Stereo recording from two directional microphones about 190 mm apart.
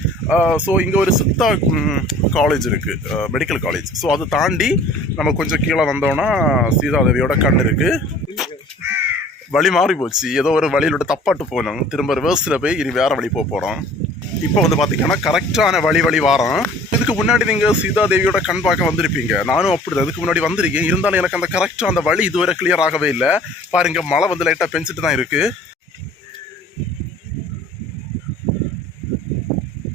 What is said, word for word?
So இங்கே ஒரு Siddha college இருக்குது, மெடிக்கல் காலேஜ். ஸோ அதை தாண்டி நம்ம கொஞ்சம் கீழே வந்தோன்னா சீதாதேவியோட கண் இருக்குது. வழி மாறி போச்சு, ஏதோ ஒரு வழியிலோட தப்பாட்டு போகணும், திரும்ப ரிவர்ஸில் போய் இனி வேறு வழி போக போகிறோம். இப்போ வந்து பார்த்திங்கன்னா கரெக்டான வழி வழி வாரம். இதுக்கு முன்னாடி நீங்கள் சீதாதேவியோட கண் பார்க்க வந்திருப்பீங்க, நானும் அப்படி தான் இதுக்கு முன்னாடி வந்திருக்கேன். இருந்தாலும் எனக்கு அந்த கரெக்டாக அந்த வழி இதுவரை கிளியர் ஆகவே இல்லை. பாருங்க, மழை வந்து லைட்டாக பெஞ்சிட்டு தான் இருக்குது.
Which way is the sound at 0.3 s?
5° right (ahead or behind).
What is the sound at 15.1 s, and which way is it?
Speech, centre (ahead or behind).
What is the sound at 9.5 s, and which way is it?
Speech, centre (ahead or behind).